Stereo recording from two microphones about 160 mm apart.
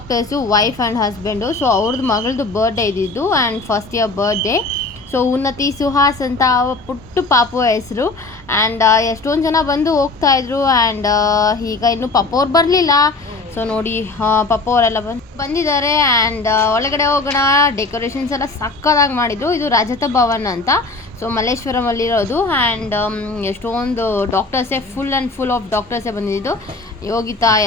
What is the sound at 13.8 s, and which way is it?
Speech, 15° left (ahead or behind).